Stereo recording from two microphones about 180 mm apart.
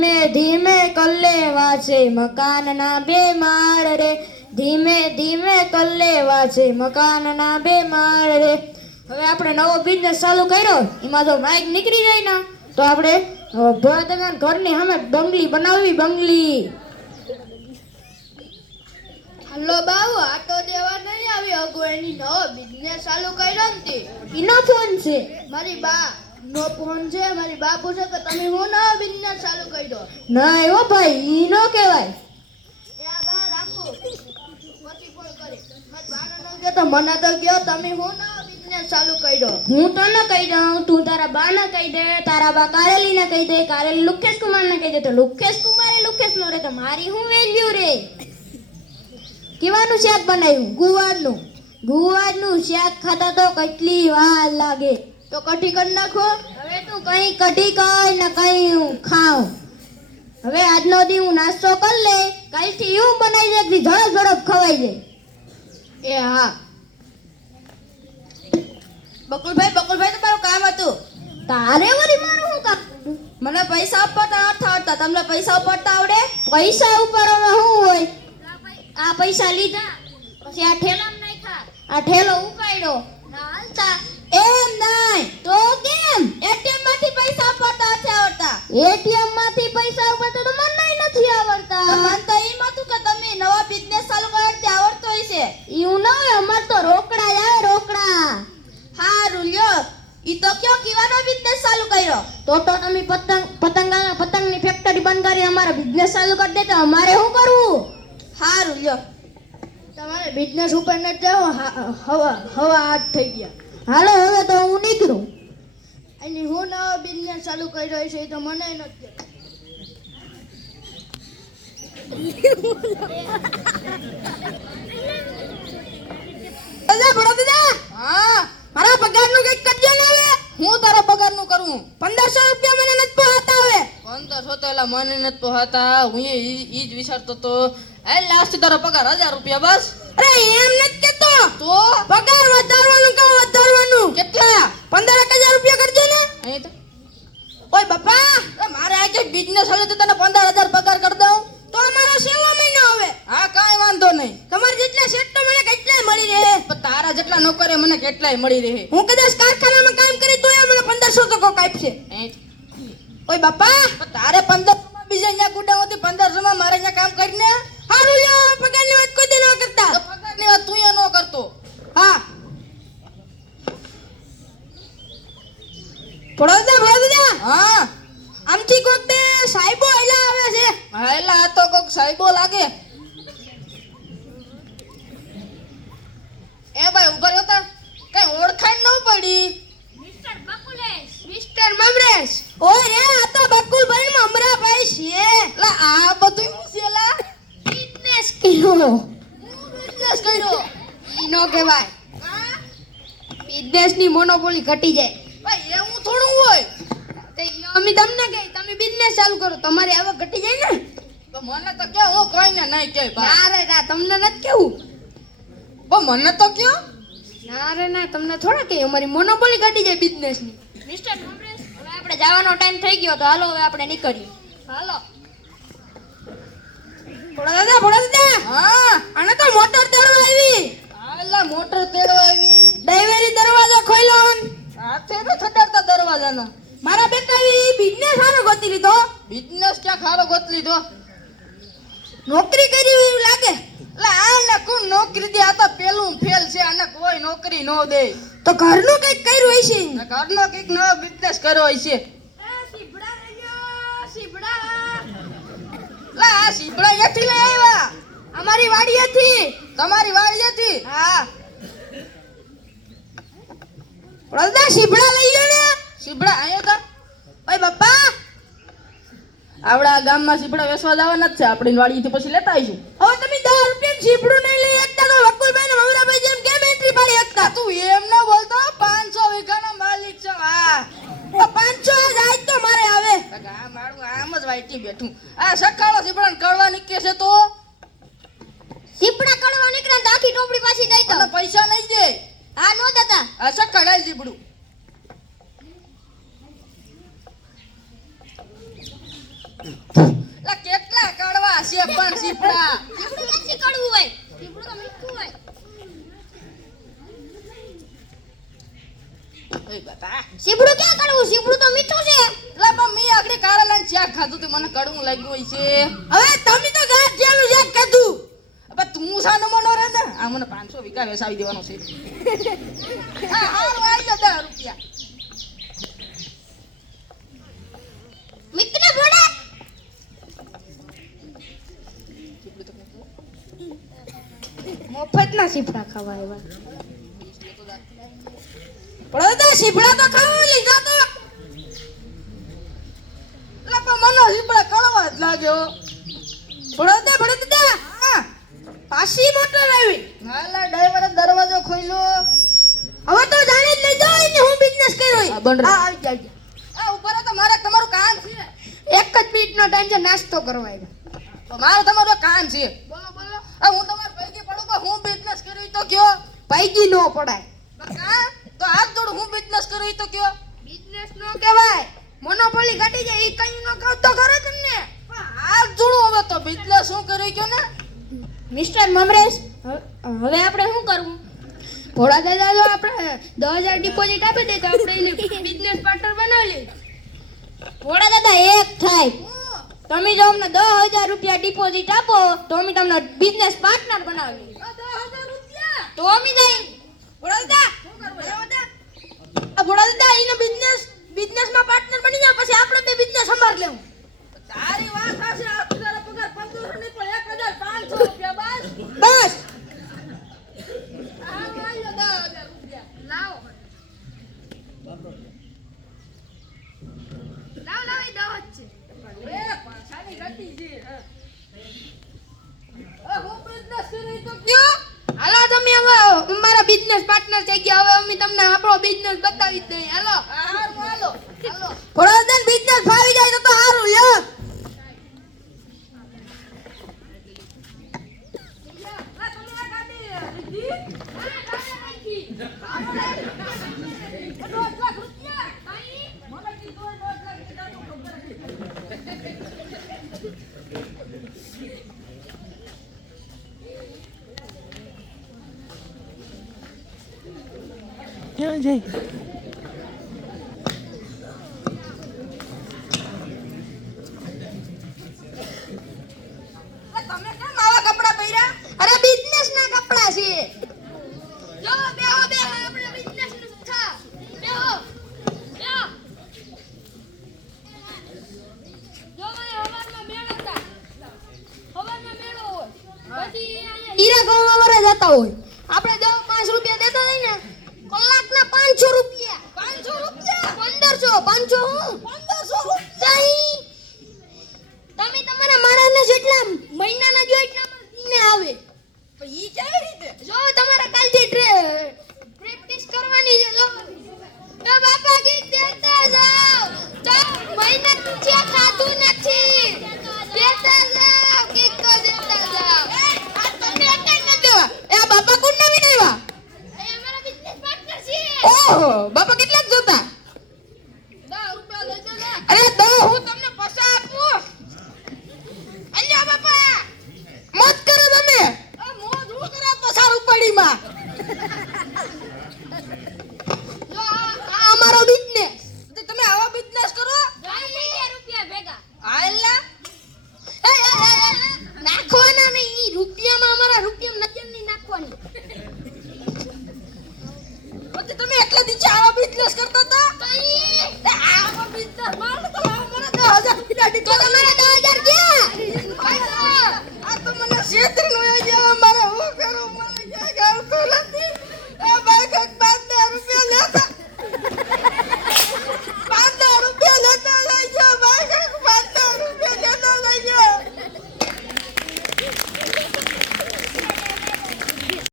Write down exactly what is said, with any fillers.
ધીમે ધીમે કલ્લે વાસે મકાનના બે માળ રે, ધીમે ધીમે કલ્લે વાસે મકાનના બે માળ રે. હવે આપણે નવો બિઝનેસ ચાલુ કર્યો, એમાં જો માઇક નીકળી જાય ને તો આપણે ભોળાદાદાના ઘરની સામે બંગલી બનાવવી, બંગલી. હલો બાબુ, આટો દેવા નહીં આવી અગવડની નવો બિઝનેસ ચાલુ કર્યો ને. એનો ફોન છે? મારી બા નો ફોન છે. મારી બા પૂછે કે તમે હું નવો બિઝનેસ ચાલુ કર્યો? ના એવો ભાઈ, ઈ નો કહેવાય. એ આ બા રાખો, પછી ફોન કરે. મારી બાને ન ગયો તો મને તો ગયો. તમે હું નવો બિઝનેસ ચાલુ કર્યો? હું તો ન કહી દઉં, તું તારા બા ને કહી દે, તારા બા કારેલી ને કહી દે, કારેલી લુકેશ કુમાર ને કહી દે, તો લુકેશ કુમારે લુકેશ નો રે, તો મારી હું વેલ્યુ રે. કેવાનું શાક બનાવ્યું? ગુવારનું. ગુવારનું શાક ખાતા તો કેટલી વાર લાગે. તો કઢી કરી નાખો. હવે તું કઈ કઢી કર ને કઈ ખાવ. હવે આજનો દી હું નાસ્તો કરી લે, કાલથી એવું બનાવી દે કે ઝડપ ઝડપ ખવાઈ જાય. એ હા બકુલભાઈ, બકુલભાઈ તમારું કામ હતું. તારે વળી મારું શું કામ? મને પૈસા ઉપાડતા નથી આવડતા. તમને પૈસા ઉપાડતા આવડે? પૈસા ઉપાડવામાં શું હોય? આ પૈસા લીધા, પછી આ ઠેલામાં નાખ્યા, આ ઠેલો ઉપાડ્યો ના હાલતા. એમ નહીં તો કેમ? એટીએમ માંથી પૈસા ઉપાડતા નથી આવડતા? એટીએમ માંથી પૈસા ઉપાડતા તો મને નથી આવડતા. મને તો એમ હતું કે તમે નવા બિઝનેસ ચાલુ કરતા આવડતો હશે. એવું ના હોય, અમાર તો રોકડા આવે, રોકડા. હારું લ્યો, ઈ તો કયો કીવાનો બિઝનેસ ચાલુ કર્યો? તો તો તમે પતંગ પતંગના પતંગની ફેક્ટરી બંધ કરી અમારો બિઝનેસ ચાલુ કરી દે, તો અમારે શું કરવું? હારું લ્યો, તમારે બિઝનેસ ઉપર ન જાઓ. હવા હવા હાથ થઈ ગયા. હાલો હવે તો હું નીકળું. અને હું નવો બિઝનેસ ચાલુ કર્યો છે તો મને નથી. દાદા બડો દાદા, હા મારા પગારનું કઈક કરજો ને. હવે હું તારા પગારનું કરું? પંદરસો રૂપિયા મને નથી પહોંચતા. હવે પંદરસો તો એલા મને નથી પહોંચતા. હું ઈ જ વિચારતો તો એ લાસ્ટ તારો પગાર હજાર રૂપિયા બસ. અરે એમ નથી કેતો. તો પગાર વધારવાનું કે વધારવાનું? કેટલા? પંદર એક હજાર રૂપિયા કરજો ને. અહીં તો ઓય બાપા, મારે આ કે બિઝનેસ હલે તો તને પંદર હજાર પગાર કરી દઉં. તો અમારો સેવા મહિનો હવે. હા કાઈ વાંધો નહીં. તમાર જેટલા સેટ તો મને કેટલાય મળી રહે. પણ તારા જેટલા નોકરે મને કેટલાય મળી રહે. હું કદાચ કારખાનામાં કામ કરી તોય મને પંદરસો તો કોક આપશે. ઓય બાપા, તારે પંદરસો માં બીજા ન્યા ગુડા હોતી, પંદરસો માં મારે ન્યા કામ કરીને. હારું લ્યો, પગારની વાત કોઈ દે ન કરતા. તો પગારની વાત તું એ ન કરતો. હા પડોદા પડોદા. હા આમથી કોક બે સાહેબો આયલા આવે છે. આયલા આ તો કોક સાહેબો લાગે. એ ભાઈ ઉભા રહ્યો તા, કઈ ઓળખાણ ન પડી. Mister Bakulesh, mister મમરેશ. ઓય રે, આ તો બકુલભાઈ મમરાભાઈ છે. લા આ બધું હું છેલા બિઝનેસ કર્યો. બિઝનેસ કર્યો ઈ નો કહેવાય. હા બિઝનેસ ની મોનોપોલી ઘટી જાય. ભાઈ એવું થોડું હોય. તે અમે તમને કહે તમે બિઝનેસ ચાલુ કરો, તમારી આવક ઘટી જાય ને. તો મને તો કે હું કોઈને નહીં કહે. ના રે ના, તમને નથી કેવું. ઓ મને તો કયો. ના રે ના, તમને થોડા કે અમારી મોનોપોલી ઘટી જાય બિઝનેસ ની. મિસ્ટર મમરેશ, હવે આપણે જવાનો ટાઈમ થઈ ગયો, તો હાલો હવે આપણે નીકળીએ. હાલો બોડા દાદા, બોડા દાદા. હા આને તો મોટર તેડવા આવી. હાલા મોટર તેડવા આવી. ડ્રાઈવરી દરવાજો ખોલ્યો. હાથે તો ખટાડતા દરવાજાના. મારા બેટાએ બિઝનેસ હારો ગોતી લીધો. બિઝનેસ ક્યાં હારો ગોતી લીધો? નોકરી કરી એવું લાગે. એટલે આને કોણ નોકરી દે? આ તો પેલું ફેલ છે, આને કોઈ નોકરી ન દે. તો ઘરનું કઈક કર્યું હશે. ઘરનો કઈક નવો બિઝનેસ કર્યો હશે. એ સીબડા રેયો, સીબડા. લા આ સીબડા ક્યાંથી લઈ આવ્યા? અમારી વાડીએથી. તમારી વાડીએથી? હા પડોદા, સીબડા લઈ લો ને. સીબડા આયો તો. ઓય બાપા, આવડા ગામમાં સીબડા વેચવા જવાના જ છે. આપણી વાડીથી પછી લેતા આવીશું. હવે તમે દસ રૂપિયા સીબડું નહીં લઈ શકતા તો વકુલભાઈ ને મમરાભાઈ જેમ કેમ એન્ટ્રી પાડી શકતા? તું એમ ન બોલતો. પાંચસો વીઘાનો માલિક છે. હા પાંચસો જાય તો મારે આવે. આ મારું આમ જ વાઈટી બેઠું. આ સકાળો સીબડા કડવા નીકળે છે. તો સીબડા કડવા નીકળે તો આખી ટોપડી પાછી દઈ દો. પૈસા નહીં દે. હા નો દાદા. આ સકાળ સીબડું લા કેટલા કડવા છે પણ સીપડા સીપડું નથી કડવું હોય સીપડું તો મીઠું હોય ઓય બાપા સીપડું ક્યાં કડવું સીપડું તો મીઠું છે લા પણ મી આગળ કારેલાનું શાક ખાધું તો મને કડવું લાગ્યું હોય છે હવે તમે તો ગાજિયાનું શાક ખાધું અબે તું સાનો મનો રે ને આ મને પાંચસો વીઘા વેસાવી દેવાનો છે હા હારું આવી જા દસ રૂપિયા મિત્ર બોડા મફત ના સીપડા ખાવા આવ્યા પડદા સીપડા તો ખાવા લીધા તો લપા મનો સીપડા કળવા જ લાગ્યો પડદા પડદા હા પાછી મોટર આવી હાલા ડ્રાઈવરે દરવાજો ખોલ્યો હવે તો જાણી જ લઈ જાવ ને હું બિઝનેસ કર્યો આ આવી જાય આ ઉપર તો મારે તમારું કામ છે એક જ મિનિટ નો ટાઈમ છે નાસ્તો કરવા આવ્યો તો મારું તમારું કામ છે બોલો બોલો આ હું તમાર પૈકી પડું તો હું બિઝનેસ કર્યો તો કયો પૈકી નો પડાય બકા તો હાથ જોડ હું બિઝનેસ કર્યો તો કયો બિઝનેસ નો કહેવાય મોનોપોલી કાઢી જાય ઈ કઈ નો કહો તો ખરો તમને હાથ જોડો હવે તો બિઝનેસ શું કર્યો કયો ને મિસ્ટર મમરેશ હવે આપણે શું કરવું ભોળા દાદા જો આપણે દસ હજાર ડિપોઝિટ આપી દે તો આપણે એને બિઝનેસ પાર્ટનર બનાવી લઈએ ભોળા દાદા એક થાય તમે જો અમને દસ હજાર રૂપિયા ડિપોઝિટ આપો તો અમે તમને બિઝનેસ પાર્ટનર બનાવી લઈએ દસ હજાર રૂપિયા તો અમે દઈ ભોળા દાદા શું કરવું આ ભોળા દાદા ઈને બિઝનેસ બિઝનેસમાં પાર્ટનર બની જાવ પછી આપણે બે બિઝનેસ સંભાળ લેવું તારી વાત સાચી આ તારો પગાર પંદરસો ની પણ એક હજાર પાંચસો રૂપિયા બસ બસ આ વાયો દસ હજાર રૂપિયા લાવો લાવ લાવ ઈ દસ છે એ પાછાની ગટી છે એ હું બિઝનેસ કરી તો કયો હાલો તમે હવે અમારા બિઝનેસ પાર્ટનર થઈ ગયા હવે અમે તમને આપણો બિઝનેસ બતાવી દઈએ હાલો હારું હાલો હાલો થોડોદન બિઝનેસ ફાવી જાય તો તો હારું લ્યો ક્યાં જાય આપણે દસ પાંચ રૂપિયા દેતા હોય ને કલાકના પાંચસો રૂપિયા પાંચસો રૂપિયા પંદરસો પાંચસો હું પંદરસો રૂપિયા તમે તમારા માણસને જેટલા મહિનાના જો એટલા ને આવે તો ઈ કેવી રીતે જો તમારે કાલથી પ્રેક્ટિસ કરવાની છે જો તો બાપા ગીત દેતા જાવ તો મહિના છે ખાધું નથી દેતા જાવ ગીત તો દેતા જાવ આ તમને અટકાઈ ન દેવા એ આ બાપા કોણ નવી દેવા એ અમારા બિઝનેસ પાર્ટનર છે ઓહો બાપા કેટલા જોતા દસ રૂપિયા લઈ જો અરે દસ હું તમને પૈસા આપું અલ્યા બાપા મત કરો તમે આ મોજ હું કરે પસાર ઉપડીમાં જો આ અમારો બિઝનેસ તમે આવા બિઝનેસ કરો ચાલીસ રૂપિયા ભેગા આયલા એ એ નાખવાના નહીં રૂપિયામાં અમારા રૂપિયા નજર નહીં નાખવાની પછી તમે એકલા દીચે આવા બિઝનેસ કરતા હતા કઈ આવા બિઝનેસ માલ તો અમારા દસ હજાર રૂપિયા તો તમારા દસ હજાર ગયા આ તો મને ક્ષેત્ર નો આવ્યો અમારે હું કરું મને ક્યાં ગાવતો નથી એ બાઈક પાંચ રૂપિયા લેતા પાંચ રૂપિયા લેતા લઈ ગયો બાઈક પાંચ રૂપિયા લેતા લઈ ગયો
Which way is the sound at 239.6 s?
25° left (ahead or behind).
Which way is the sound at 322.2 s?
60° left (ahead or behind).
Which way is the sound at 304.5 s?
25° left (ahead or behind).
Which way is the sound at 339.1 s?
30° left (ahead or behind).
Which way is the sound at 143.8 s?
25° left (ahead or behind).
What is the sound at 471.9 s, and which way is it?
Music, 20° left (ahead or behind).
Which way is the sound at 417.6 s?
10° left (ahead or behind).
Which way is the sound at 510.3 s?
30° left (ahead or behind).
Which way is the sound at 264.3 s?
25° left (ahead or behind).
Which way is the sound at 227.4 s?
25° left (ahead or behind).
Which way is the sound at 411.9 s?
30° left (ahead or behind).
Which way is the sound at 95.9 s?
20° left (ahead or behind).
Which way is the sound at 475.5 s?
5° left (ahead or behind).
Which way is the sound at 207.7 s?
25° left (ahead or behind).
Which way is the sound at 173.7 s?
30° left (ahead or behind).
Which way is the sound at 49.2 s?
20° left (ahead or behind).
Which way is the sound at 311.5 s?
25° left (ahead or behind).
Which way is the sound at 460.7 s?
20° left (ahead or behind).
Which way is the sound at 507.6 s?
30° left (ahead or behind).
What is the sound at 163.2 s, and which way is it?
Speech, 25° left (ahead or behind).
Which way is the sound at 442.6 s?
10° left (ahead or behind).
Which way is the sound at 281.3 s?
25° left (ahead or behind).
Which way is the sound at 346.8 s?
25° left (ahead or behind).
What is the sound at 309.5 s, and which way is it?
A woman's voice, 25° left (ahead or behind).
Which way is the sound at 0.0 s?
20° left (ahead or behind).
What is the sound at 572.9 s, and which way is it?
Run, 60° left (ahead or behind).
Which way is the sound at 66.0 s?
20° left (ahead or behind).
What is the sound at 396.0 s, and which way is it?
A woman's voice, 30° left (ahead or behind).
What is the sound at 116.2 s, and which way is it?
A woman's voice, 20° left (ahead or behind).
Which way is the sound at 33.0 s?
25° left (ahead or behind).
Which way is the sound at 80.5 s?
25° left (ahead or behind).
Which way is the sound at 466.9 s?
15° left (ahead or behind).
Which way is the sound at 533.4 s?
25° left (ahead or behind).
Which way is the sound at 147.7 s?
25° left (ahead or behind).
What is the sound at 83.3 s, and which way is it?
Child singing, 20° left (ahead or behind).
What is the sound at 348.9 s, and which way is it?
A woman's voice, 25° left (ahead or behind).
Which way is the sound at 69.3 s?
20° left (ahead or behind).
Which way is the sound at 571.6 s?
70° right (ahead or behind).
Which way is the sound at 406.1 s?
10° left (ahead or behind).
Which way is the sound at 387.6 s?
30° left (ahead or behind).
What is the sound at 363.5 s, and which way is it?
A child's voice, 25° left (ahead or behind).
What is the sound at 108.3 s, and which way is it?
A child's voice, 20° left (ahead or behind).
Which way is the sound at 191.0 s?
30° left (ahead or behind).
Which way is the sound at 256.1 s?
20° left (ahead or behind).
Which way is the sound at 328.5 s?
30° left (ahead or behind).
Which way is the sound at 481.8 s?
5° left (ahead or behind).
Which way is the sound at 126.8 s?
25° left (ahead or behind).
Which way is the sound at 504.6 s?
30° left (ahead or behind).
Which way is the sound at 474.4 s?
25° left (ahead or behind).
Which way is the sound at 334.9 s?
30° left (ahead or behind).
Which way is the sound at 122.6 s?
35° left (ahead or behind).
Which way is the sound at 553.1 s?
25° left (ahead or behind).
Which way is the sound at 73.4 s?
25° left (ahead or behind).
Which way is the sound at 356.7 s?
25° left (ahead or behind).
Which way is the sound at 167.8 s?
25° left (ahead or behind).